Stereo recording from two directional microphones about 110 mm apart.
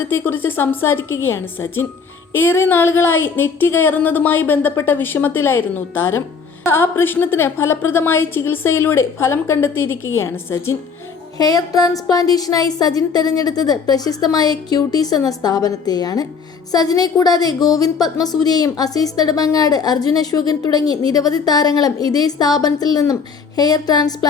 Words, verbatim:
ത്തെക്കുറിച്ച് സംസാരിക്കുകയാണ് സജിൻ. ഏറെ നാളുകളായി നെറ്റി കയറുന്നതുമായി ബന്ധപ്പെട്ട വിഷമത്തിലായിരുന്നു താരം. ആ പ്രശ്നത്തിന് ഫലപ്രദമായ ചികിത്സയിലൂടെ ഫലം കണ്ടെത്തിയിരിക്കുകയാണ് സജിൻ. ഹെയർ ട്രാൻസ്പ്ലാന്റേഷനായി സജിൻ തിരഞ്ഞെടുത്തത് പ്രശസ്തമായ ക്യൂട്ടീസ് എന്ന സ്ഥാപനത്തെയാണ്. സജിനെ കൂടാതെ ഗോവിന്ദ് പത്മസൂര്യയും അസീസ് നെടുമങ്ങാട്, അർജുൻ അശോകൻ തുടങ്ങി നിരവധി താരങ്ങളും ഇതേ സ്ഥാപനത്തിൽ നിന്നും ഹെയർ ട്രാൻസ്പ്ലാന്റ്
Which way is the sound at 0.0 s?
20° left (ahead or behind).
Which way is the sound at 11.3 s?
35° left (ahead or behind).